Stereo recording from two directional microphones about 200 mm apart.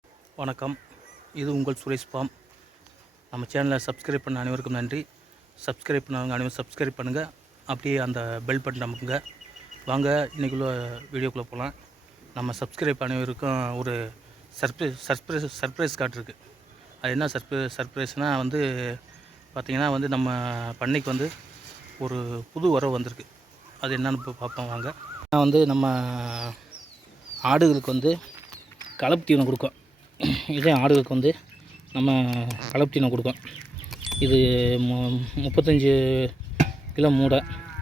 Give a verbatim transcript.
வணக்கம், இது உங்கள் சுரேஷ் ஃபார்ம். நம்ம சேனலை சப்ஸ்கிரைப் பண்ண அனைவருக்கும் நன்றி. சப்ஸ்கிரைப் பண்ணவங்க அனைவரும் சப்ஸ்கிரைப் பண்ணுங்கள். அப்படியே அந்த பெல் பட்டன் அமுக்குங்க. வாங்க இன்றைக்குள்ள வீடியோக்குள்ளே போகலாம். நம்ம சப்ஸ்கிரைப் அனைவருக்கும் ஒரு சர்ப்ரைஸ் சர்ப்ரைஸ் சர்ப்ரைஸ் காட்டிருக்கு. அது என்ன சர்ப்ரைஸ் சர்ப்ரைஸ்னால் வந்து பார்த்திங்கன்னா வந்து நம்ம பண்ணைக்கு வந்து ஒரு புது வரவு வந்திருக்கு. அது என்னன்னு இப்போ பார்ப்போம் வாங்க. நான் வந்து நம்ம ஆடுகளுக்கு வந்து கலப்பு தீவனம் கொடுக்கும். இதே ஆடுகளுக்கு வந்து நம்ம கலப்பு தீவனம் கொடுக்கும். இது மு முப்பத்தஞ்சு கிலோ மூடை.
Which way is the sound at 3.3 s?
5° right (ahead or behind).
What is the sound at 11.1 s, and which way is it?
A man's voice, 5° right (ahead or behind).